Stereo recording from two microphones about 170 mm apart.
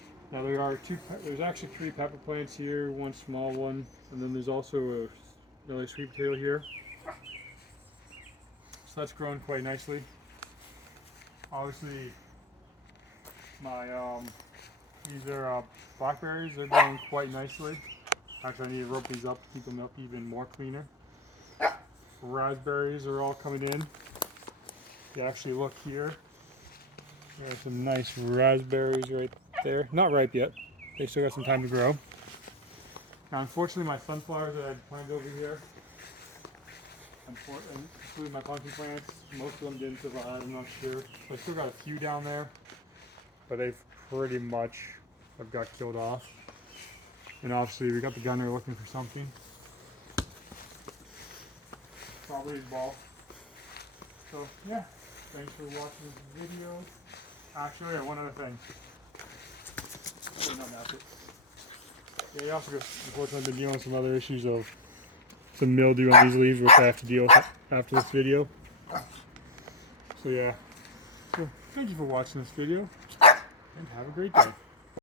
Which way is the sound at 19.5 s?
15° right (ahead or behind).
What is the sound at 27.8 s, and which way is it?
Speech, 65° right (ahead or behind).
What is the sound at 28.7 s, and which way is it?
Fowl, 50° right (ahead or behind).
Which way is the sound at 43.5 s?
15° right (ahead or behind).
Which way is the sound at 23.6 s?
25° left (ahead or behind).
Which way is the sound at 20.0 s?
25° right (ahead or behind).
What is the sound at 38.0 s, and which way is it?
Speech, 70° left (ahead or behind).